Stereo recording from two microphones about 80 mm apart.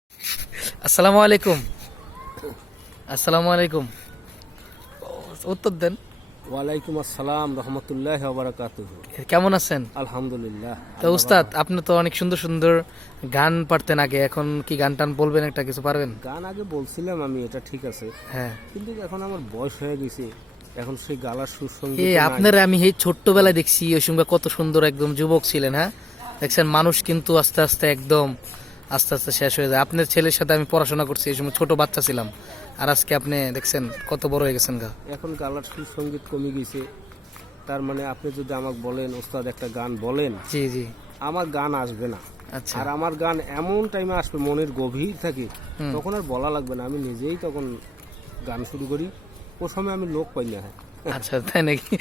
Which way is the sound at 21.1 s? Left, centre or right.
Right.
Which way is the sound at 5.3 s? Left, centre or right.
Centre.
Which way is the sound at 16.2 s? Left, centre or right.
Right.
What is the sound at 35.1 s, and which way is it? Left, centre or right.
Speech, right.